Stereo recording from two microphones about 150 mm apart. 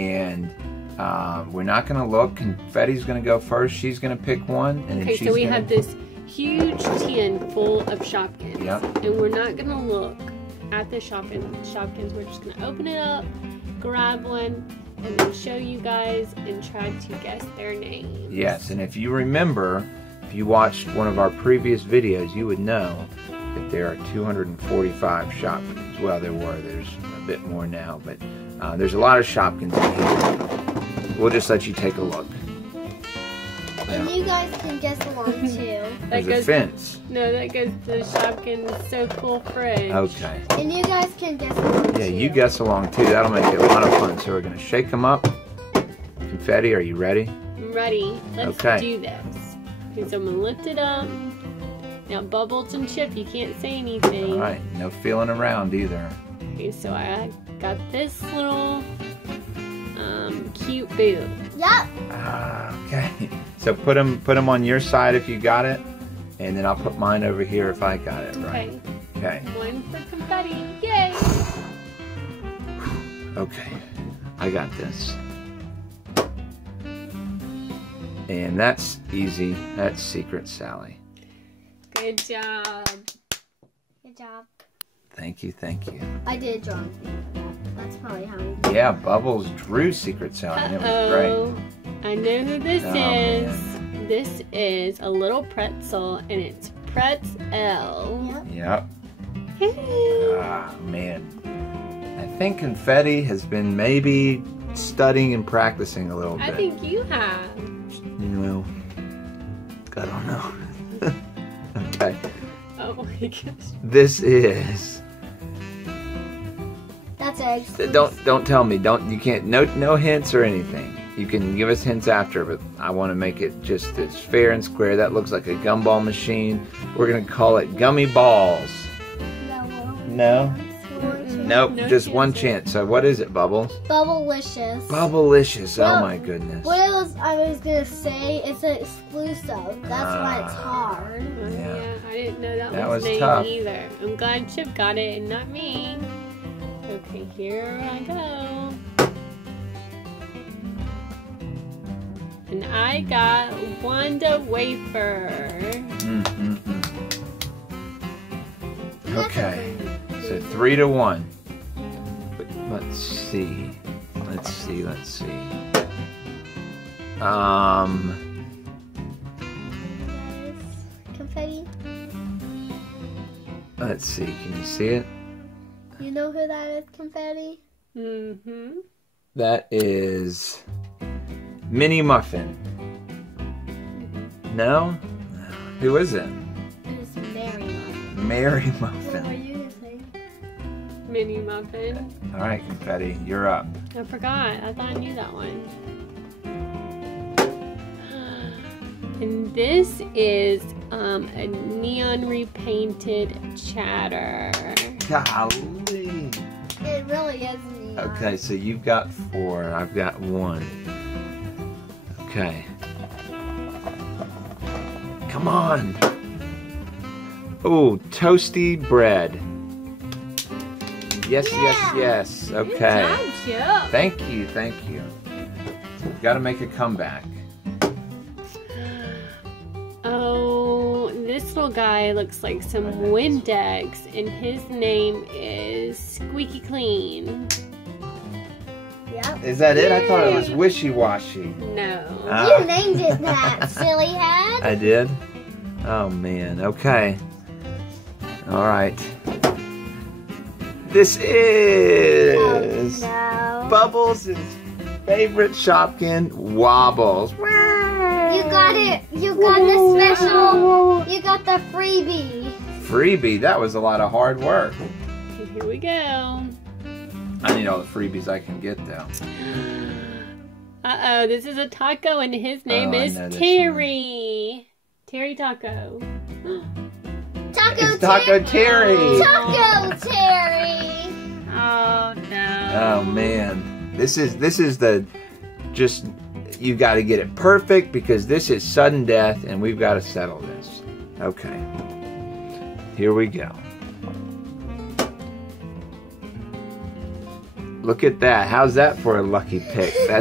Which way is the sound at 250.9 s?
10° left (ahead or behind).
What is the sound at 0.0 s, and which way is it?
Music, 10° left (ahead or behind).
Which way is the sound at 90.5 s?
50° right (ahead or behind).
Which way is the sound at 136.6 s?
25° right (ahead or behind).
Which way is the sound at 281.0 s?
Centre (ahead or behind).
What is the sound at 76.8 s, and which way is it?
Music, centre (ahead or behind).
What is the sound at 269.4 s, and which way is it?
Music, 50° right (ahead or behind).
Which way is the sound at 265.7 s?
50° right (ahead or behind).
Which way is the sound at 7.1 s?
65° right (ahead or behind).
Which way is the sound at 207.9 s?
20° left (ahead or behind).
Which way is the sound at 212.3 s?
5° left (ahead or behind).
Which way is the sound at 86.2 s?
25° right (ahead or behind).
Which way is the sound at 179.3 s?
35° left (ahead or behind).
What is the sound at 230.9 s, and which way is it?
A woman's voice, 50° right (ahead or behind).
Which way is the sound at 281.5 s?
75° right (ahead or behind).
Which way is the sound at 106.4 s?
90° right.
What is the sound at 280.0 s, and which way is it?
Child singing, 25° right (ahead or behind).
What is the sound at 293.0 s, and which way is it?
Speech, 5° left (ahead or behind).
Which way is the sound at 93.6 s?
50° right (ahead or behind).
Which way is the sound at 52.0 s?
45° right (ahead or behind).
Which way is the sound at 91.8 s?
50° right (ahead or behind).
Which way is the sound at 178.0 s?
65° right (ahead or behind).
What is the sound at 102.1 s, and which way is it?
Speech, 10° left (ahead or behind).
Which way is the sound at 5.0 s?
90° right.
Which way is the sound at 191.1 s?
90° right.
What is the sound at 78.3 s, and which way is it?
Speech, 10° left (ahead or behind).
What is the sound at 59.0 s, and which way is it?
Music, centre (ahead or behind).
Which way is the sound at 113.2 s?
65° right (ahead or behind).